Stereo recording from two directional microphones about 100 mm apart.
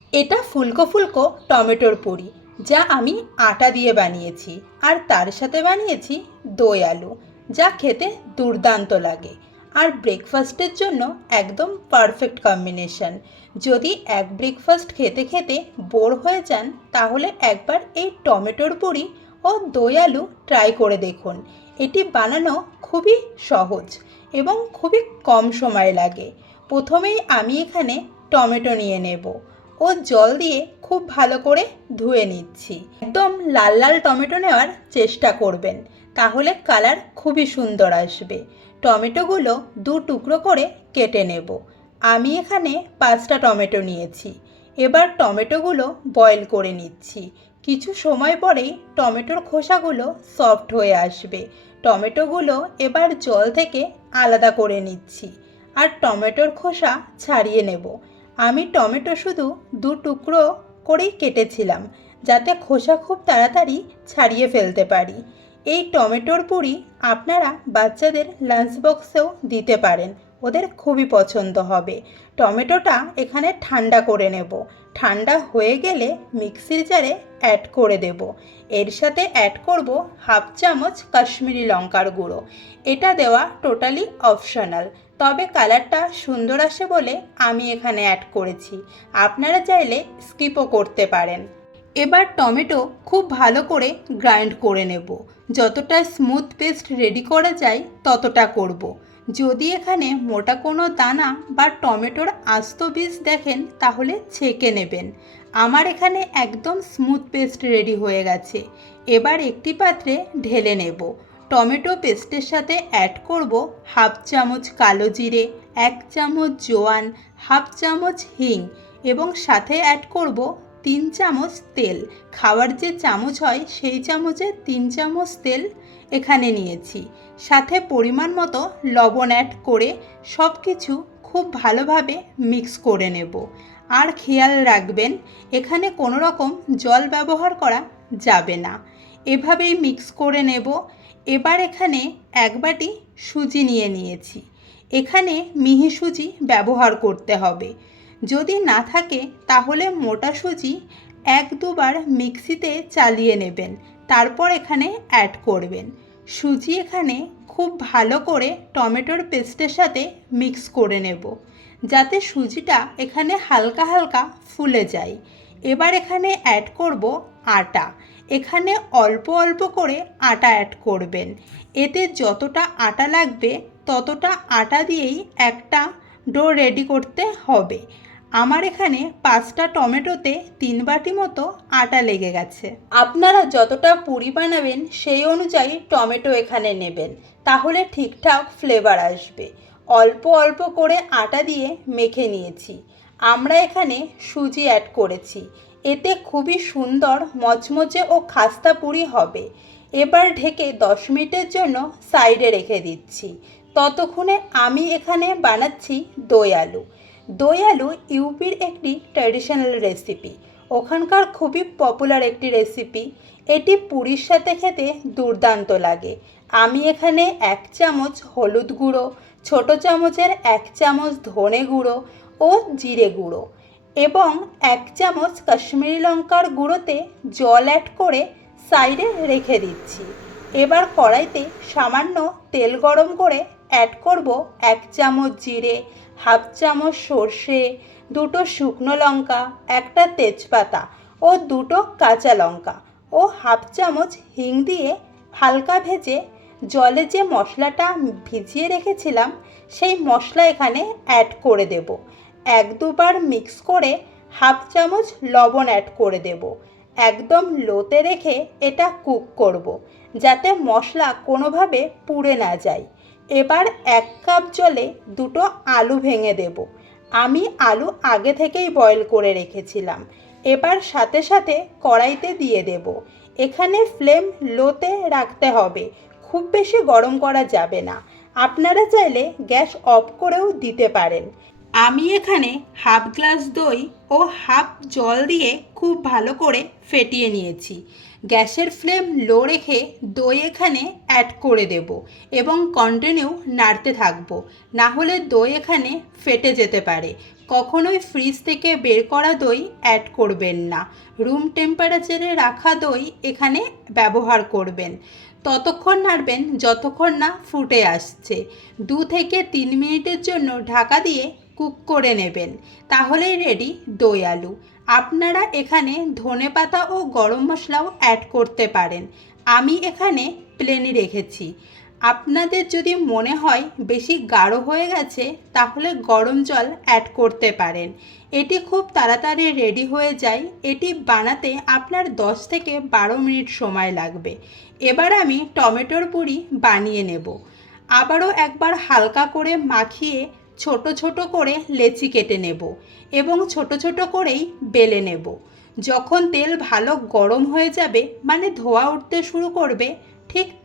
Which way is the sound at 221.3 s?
30° left (ahead or behind).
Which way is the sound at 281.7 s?
90° left.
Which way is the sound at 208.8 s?
35° left (ahead or behind).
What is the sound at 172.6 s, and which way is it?
A woman's voice, 55° left (ahead or behind).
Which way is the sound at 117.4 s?
40° left (ahead or behind).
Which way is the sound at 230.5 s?
35° left (ahead or behind).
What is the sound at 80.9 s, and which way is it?
A woman's voice, 40° left (ahead or behind).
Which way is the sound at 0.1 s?
40° left (ahead or behind).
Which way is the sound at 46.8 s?
35° left (ahead or behind).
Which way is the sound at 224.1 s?
30° left (ahead or behind).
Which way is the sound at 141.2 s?
45° left (ahead or behind).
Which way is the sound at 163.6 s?
50° left (ahead or behind).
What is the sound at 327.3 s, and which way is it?
A woman's voice, 50° left (ahead or behind).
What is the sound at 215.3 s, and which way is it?
A woman's voice, 30° left (ahead or behind).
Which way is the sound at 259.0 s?
30° left (ahead or behind).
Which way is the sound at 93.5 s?
40° left (ahead or behind).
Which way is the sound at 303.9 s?
45° left (ahead or behind).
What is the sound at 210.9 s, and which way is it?
A woman's voice, 30° left (ahead or behind).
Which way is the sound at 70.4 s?
40° left (ahead or behind).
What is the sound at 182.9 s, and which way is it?
A woman's voice, 35° left (ahead or behind).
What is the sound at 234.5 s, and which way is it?
A woman's voice, 35° left (ahead or behind).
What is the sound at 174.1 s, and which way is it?
A woman's voice, 50° left (ahead or behind).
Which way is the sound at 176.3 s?
45° left (ahead or behind).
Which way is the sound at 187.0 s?
35° left (ahead or behind).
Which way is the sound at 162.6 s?
45° left (ahead or behind).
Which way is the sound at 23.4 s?
35° left (ahead or behind).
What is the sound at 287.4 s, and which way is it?
A woman's voice, 50° left (ahead or behind).